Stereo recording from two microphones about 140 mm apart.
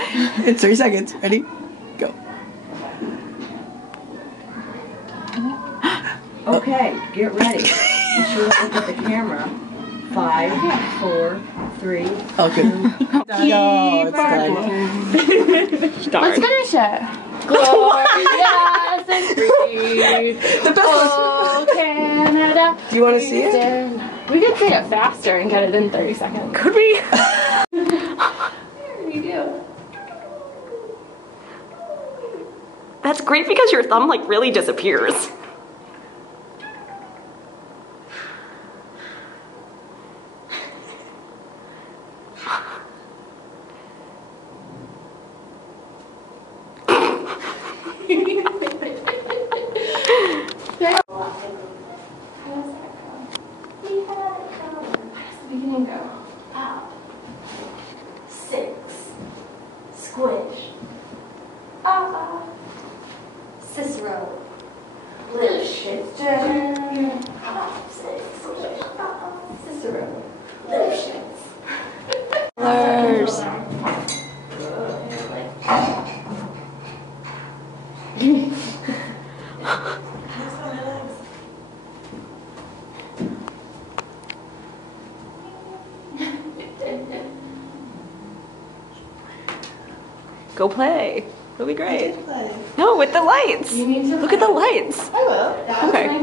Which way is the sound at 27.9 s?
10° right (ahead or behind).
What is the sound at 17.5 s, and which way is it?
Speech, 10° right (ahead or behind).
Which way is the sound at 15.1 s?
25° right (ahead or behind).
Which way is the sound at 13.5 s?
40° right (ahead or behind).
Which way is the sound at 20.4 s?
35° right (ahead or behind).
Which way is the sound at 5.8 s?
5° left (ahead or behind).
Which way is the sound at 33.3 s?
5° right (ahead or behind).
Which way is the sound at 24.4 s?
25° left (ahead or behind).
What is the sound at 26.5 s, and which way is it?
A woman's voice, 15° right (ahead or behind).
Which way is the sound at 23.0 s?
20° right (ahead or behind).